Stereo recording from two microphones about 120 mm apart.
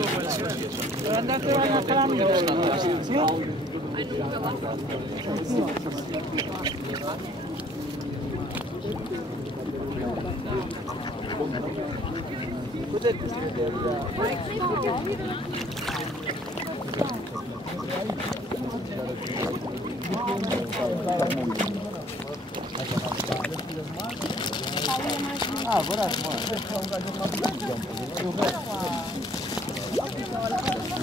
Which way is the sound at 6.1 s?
35° right (ahead or behind).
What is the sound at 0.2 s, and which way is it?
Vehicle, 25° right (ahead or behind).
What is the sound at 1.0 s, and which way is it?
Speech, 35° right (ahead or behind).